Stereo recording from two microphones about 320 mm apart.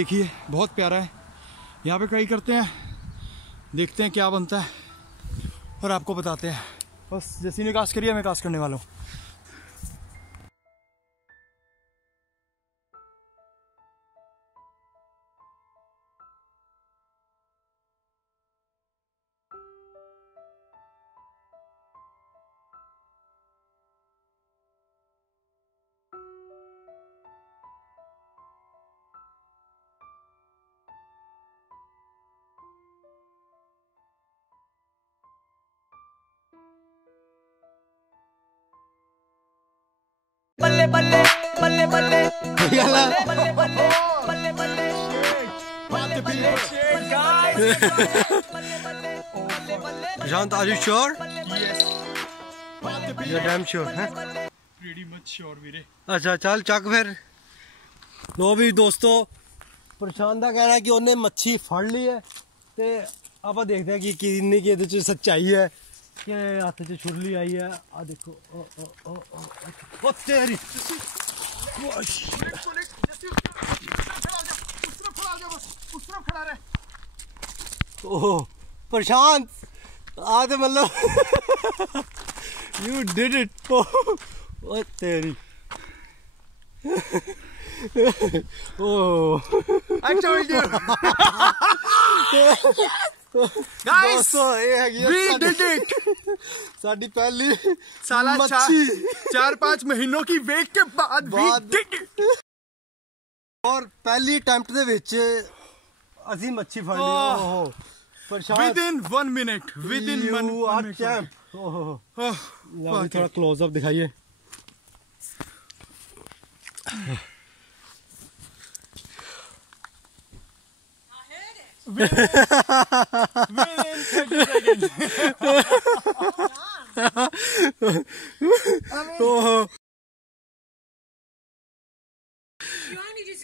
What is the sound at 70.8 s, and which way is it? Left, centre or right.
Speech, centre.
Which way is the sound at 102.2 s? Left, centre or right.
Centre.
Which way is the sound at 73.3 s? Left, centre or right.
Left.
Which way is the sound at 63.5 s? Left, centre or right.
Centre.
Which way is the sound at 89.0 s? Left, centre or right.
Centre.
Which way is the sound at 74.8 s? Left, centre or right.
Right.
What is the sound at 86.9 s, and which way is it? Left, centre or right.
Speech, centre.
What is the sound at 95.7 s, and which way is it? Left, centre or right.
Speech, centre.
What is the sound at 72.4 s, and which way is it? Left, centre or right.
Speech, left.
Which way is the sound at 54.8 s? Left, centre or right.
Right.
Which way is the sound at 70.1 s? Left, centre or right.
Left.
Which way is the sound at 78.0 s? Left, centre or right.
Centre.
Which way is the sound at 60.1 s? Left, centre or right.
Centre.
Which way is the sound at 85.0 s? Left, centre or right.
Centre.